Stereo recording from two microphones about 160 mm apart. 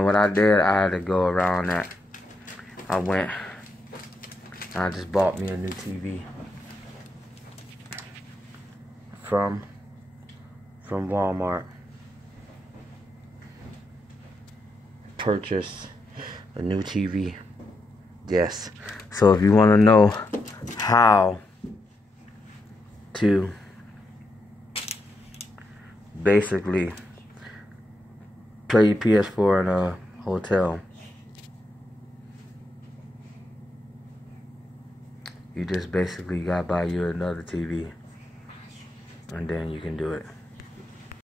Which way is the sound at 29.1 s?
5° right (ahead or behind).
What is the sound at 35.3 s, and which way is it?
Speech, centre (ahead or behind).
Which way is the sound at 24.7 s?
40° left (ahead or behind).